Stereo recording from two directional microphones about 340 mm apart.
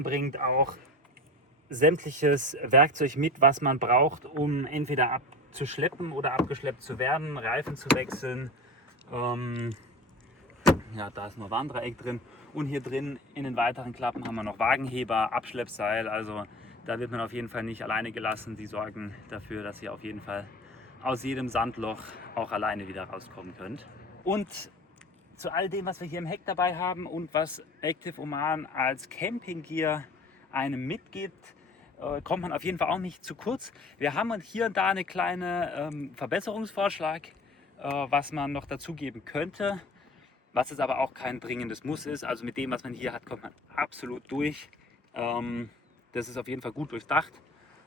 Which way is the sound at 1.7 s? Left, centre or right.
Right.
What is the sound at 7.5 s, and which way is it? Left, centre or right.
Speech, centre.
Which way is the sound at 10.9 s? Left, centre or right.
Centre.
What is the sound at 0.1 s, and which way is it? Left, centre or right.
Speech, right.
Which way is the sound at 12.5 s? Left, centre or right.
Centre.